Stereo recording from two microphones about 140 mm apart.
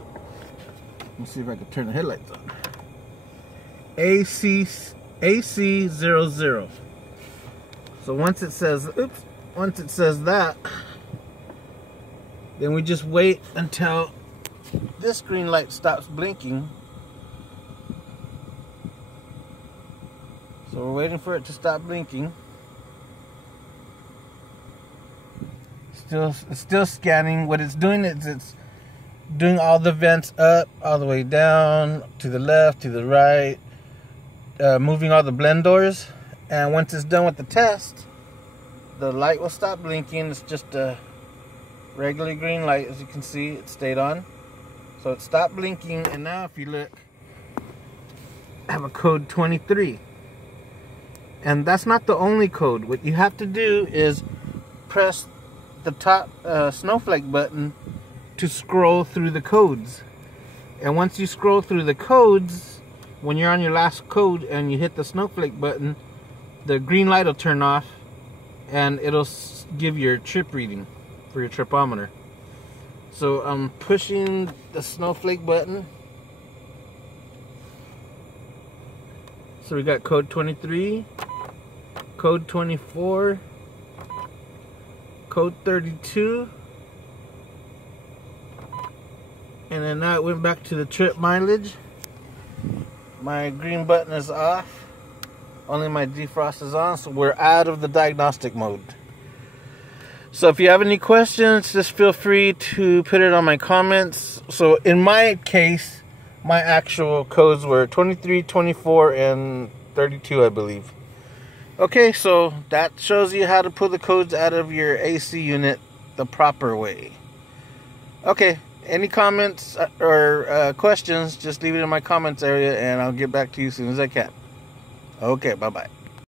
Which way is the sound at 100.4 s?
10° right (ahead or behind).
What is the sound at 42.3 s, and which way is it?
Speech, 10° right (ahead or behind).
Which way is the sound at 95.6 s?
10° right (ahead or behind).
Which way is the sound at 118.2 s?
25° right (ahead or behind).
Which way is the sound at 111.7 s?
10° right (ahead or behind).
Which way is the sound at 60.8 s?
5° left (ahead or behind).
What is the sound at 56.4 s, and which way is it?
Speech, 30° right (ahead or behind).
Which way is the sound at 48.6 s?
Centre (ahead or behind).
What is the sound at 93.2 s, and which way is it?
A man's voice, centre (ahead or behind).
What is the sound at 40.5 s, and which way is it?
Speech, 10° right (ahead or behind).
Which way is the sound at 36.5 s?
25° right (ahead or behind).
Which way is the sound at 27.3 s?
25° right (ahead or behind).